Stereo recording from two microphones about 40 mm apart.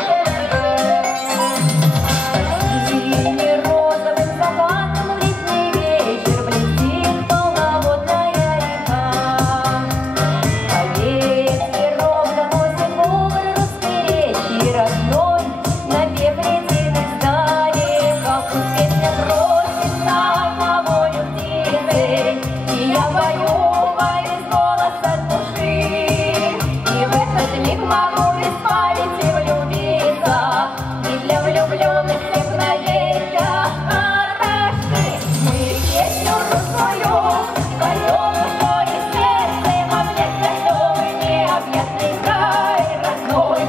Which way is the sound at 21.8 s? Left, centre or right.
Right.